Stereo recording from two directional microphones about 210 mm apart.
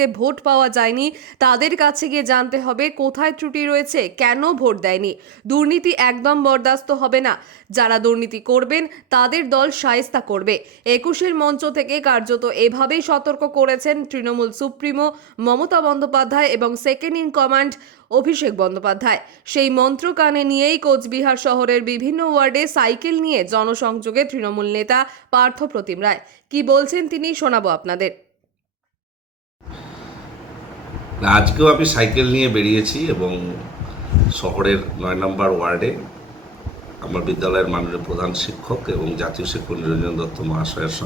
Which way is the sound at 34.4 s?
5° right (ahead or behind).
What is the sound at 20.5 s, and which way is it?
Speech, 45° right (ahead or behind).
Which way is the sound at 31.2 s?
5° right (ahead or behind).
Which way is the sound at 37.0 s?
Centre (ahead or behind).